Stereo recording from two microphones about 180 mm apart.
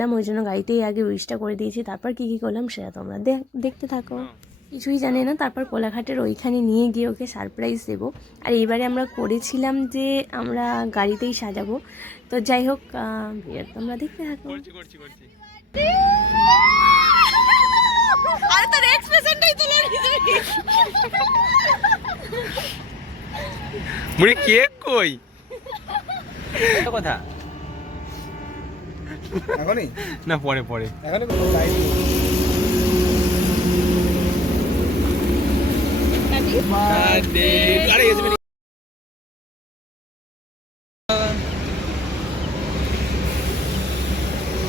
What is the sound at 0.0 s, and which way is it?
Speech, 15° left (ahead or behind).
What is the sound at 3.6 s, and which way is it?
Speech, 30° left (ahead or behind).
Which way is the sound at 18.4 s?
25° right (ahead or behind).